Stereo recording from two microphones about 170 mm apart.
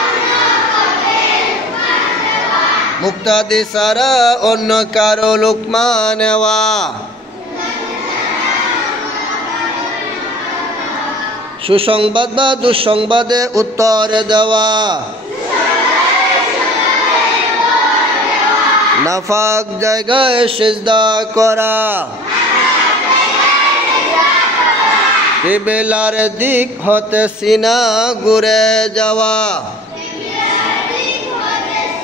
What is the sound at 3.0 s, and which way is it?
Mantra, centre (ahead or behind).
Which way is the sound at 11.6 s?
35° right (ahead or behind).